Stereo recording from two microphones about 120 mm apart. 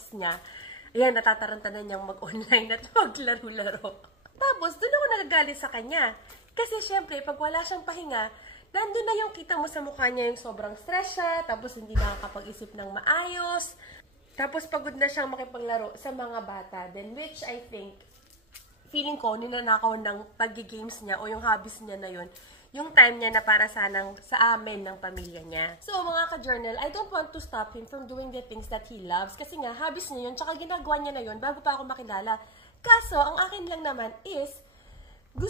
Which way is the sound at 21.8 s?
30° left (ahead or behind).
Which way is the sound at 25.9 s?
20° left (ahead or behind).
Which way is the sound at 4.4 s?
50° left (ahead or behind).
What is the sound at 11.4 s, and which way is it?
A woman's voice, 50° left (ahead or behind).